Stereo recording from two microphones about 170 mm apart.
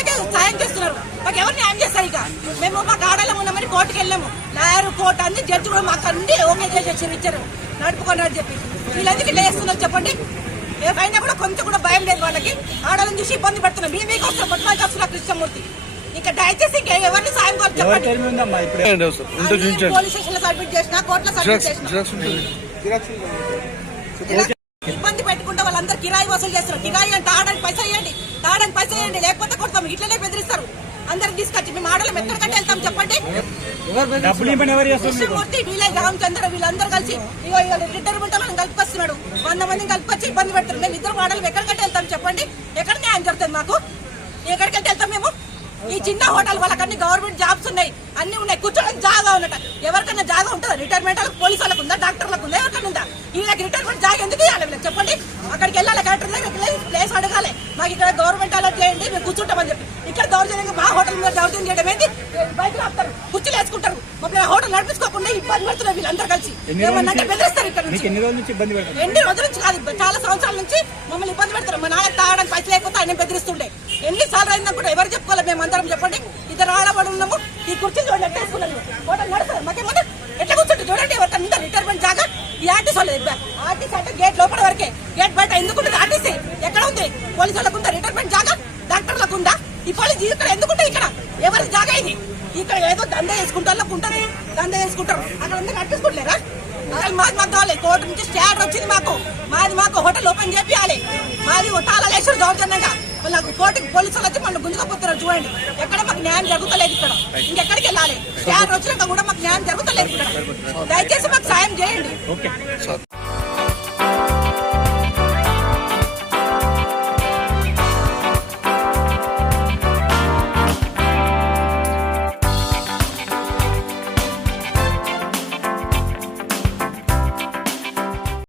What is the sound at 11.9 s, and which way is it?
A woman's voice, centre (ahead or behind).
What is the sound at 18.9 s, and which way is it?
Speech, 35° left (ahead or behind).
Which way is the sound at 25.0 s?
10° left (ahead or behind).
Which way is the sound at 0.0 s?
Centre (ahead or behind).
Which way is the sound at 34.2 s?
55° right (ahead or behind).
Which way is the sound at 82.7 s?
Centre (ahead or behind).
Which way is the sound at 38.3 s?
Centre (ahead or behind).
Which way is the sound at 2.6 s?
5° left (ahead or behind).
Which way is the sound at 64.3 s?
5° left (ahead or behind).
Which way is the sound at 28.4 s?
10° left (ahead or behind).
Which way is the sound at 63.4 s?
Centre (ahead or behind).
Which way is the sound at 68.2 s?
55° right (ahead or behind).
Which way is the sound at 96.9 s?
Centre (ahead or behind).